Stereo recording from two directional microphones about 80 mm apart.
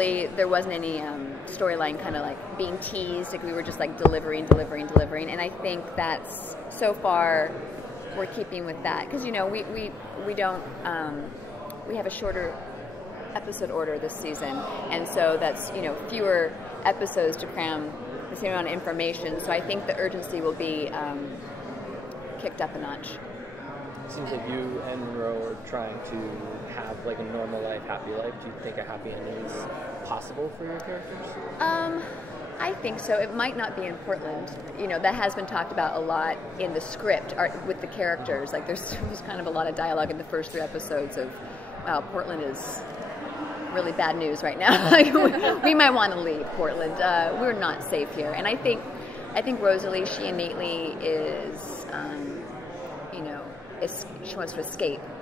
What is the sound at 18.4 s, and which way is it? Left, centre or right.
A woman's voice, centre.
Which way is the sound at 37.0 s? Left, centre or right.
Centre.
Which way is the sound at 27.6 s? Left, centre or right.
Right.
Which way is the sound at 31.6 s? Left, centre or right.
Centre.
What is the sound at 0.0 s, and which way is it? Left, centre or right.
A woman's voice, centre.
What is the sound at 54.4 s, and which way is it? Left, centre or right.
Speech, centre.